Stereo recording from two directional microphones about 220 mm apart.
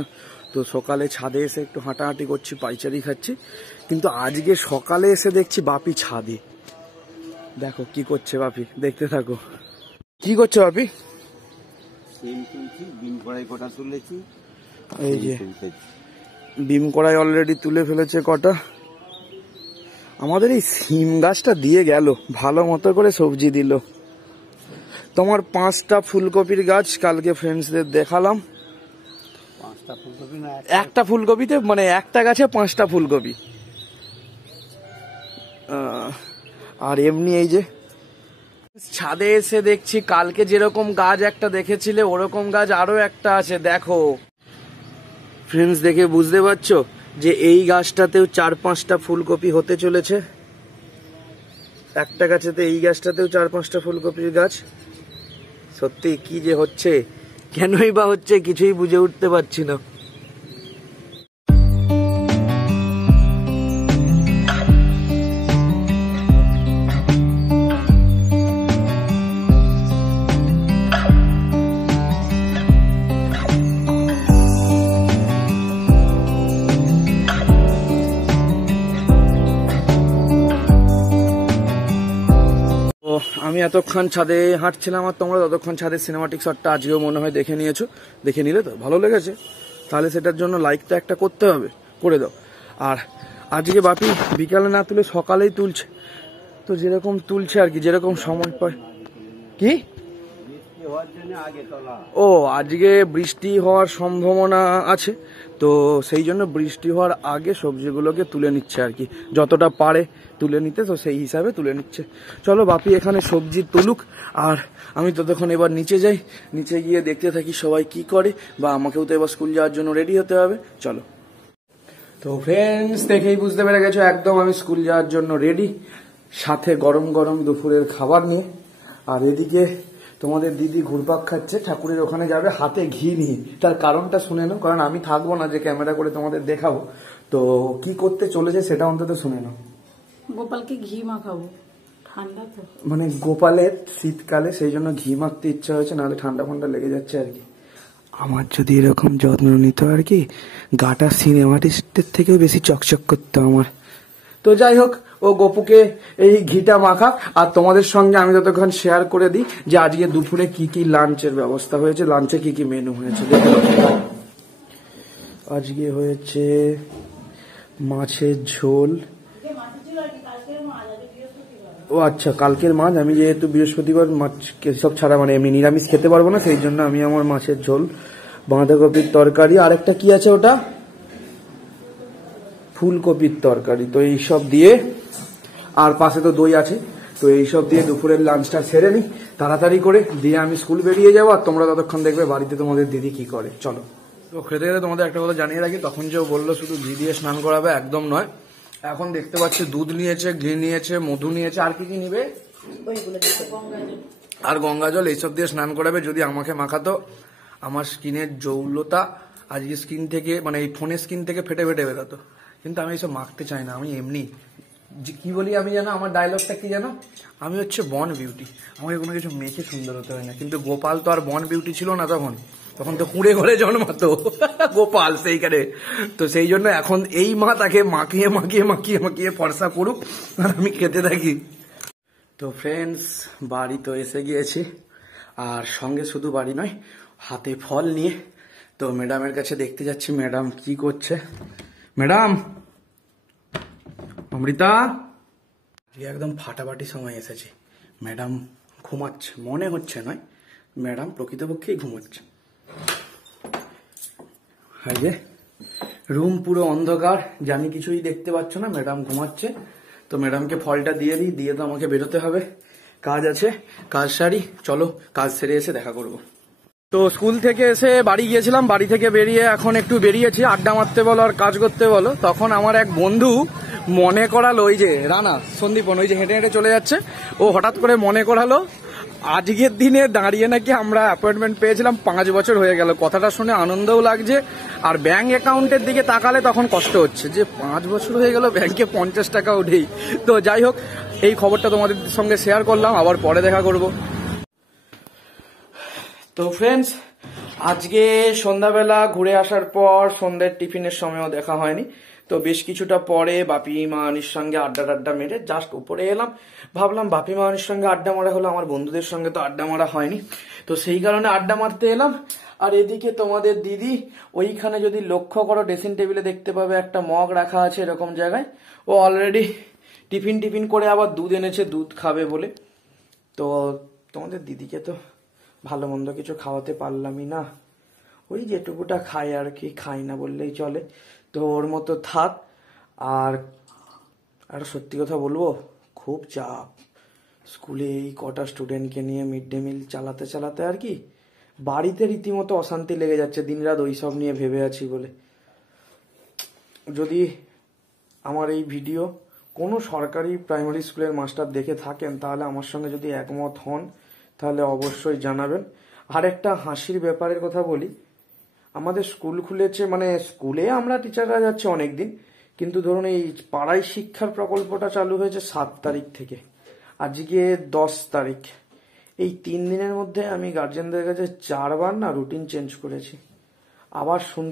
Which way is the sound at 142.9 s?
15° left (ahead or behind).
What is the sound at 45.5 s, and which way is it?
Speech, centre (ahead or behind).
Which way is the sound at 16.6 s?
5° left (ahead or behind).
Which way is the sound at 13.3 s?
15° left (ahead or behind).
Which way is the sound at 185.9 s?
Centre (ahead or behind).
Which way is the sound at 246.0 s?
Centre (ahead or behind).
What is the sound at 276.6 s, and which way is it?
A man's voice, centre (ahead or behind).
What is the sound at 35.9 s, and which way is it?
Insect, centre (ahead or behind).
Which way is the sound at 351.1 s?
5° left (ahead or behind).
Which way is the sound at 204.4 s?
Centre (ahead or behind).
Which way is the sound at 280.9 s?
Centre (ahead or behind).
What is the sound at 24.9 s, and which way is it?
Speech, 15° left (ahead or behind).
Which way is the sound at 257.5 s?
10° right (ahead or behind).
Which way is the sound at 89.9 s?
Centre (ahead or behind).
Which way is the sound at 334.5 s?
Centre (ahead or behind).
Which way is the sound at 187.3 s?
Centre (ahead or behind).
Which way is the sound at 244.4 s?
5° left (ahead or behind).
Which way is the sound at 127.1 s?
15° left (ahead or behind).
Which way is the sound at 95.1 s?
Centre (ahead or behind).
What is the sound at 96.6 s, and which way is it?
Speech, 15° right (ahead or behind).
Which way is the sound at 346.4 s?
5° left (ahead or behind).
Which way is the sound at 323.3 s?
Centre (ahead or behind).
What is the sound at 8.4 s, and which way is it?
Speech, 5° left (ahead or behind).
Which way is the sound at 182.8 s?
10° left (ahead or behind).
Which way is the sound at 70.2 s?
Centre (ahead or behind).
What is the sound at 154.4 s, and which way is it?
Speech, 5° left (ahead or behind).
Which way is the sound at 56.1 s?
5° right (ahead or behind).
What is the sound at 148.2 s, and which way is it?
Speech, 45° right (ahead or behind).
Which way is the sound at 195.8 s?
5° right (ahead or behind).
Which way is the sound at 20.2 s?
15° left (ahead or behind).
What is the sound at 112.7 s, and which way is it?
A man's voice, 15° right (ahead or behind).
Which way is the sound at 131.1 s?
15° left (ahead or behind).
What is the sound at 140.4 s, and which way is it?
Speech, centre (ahead or behind).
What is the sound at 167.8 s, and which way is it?
A man's voice, 5° left (ahead or behind).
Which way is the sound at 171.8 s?
5° left (ahead or behind).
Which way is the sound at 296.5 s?
Centre (ahead or behind).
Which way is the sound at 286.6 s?
5° right (ahead or behind).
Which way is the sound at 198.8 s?
10° left (ahead or behind).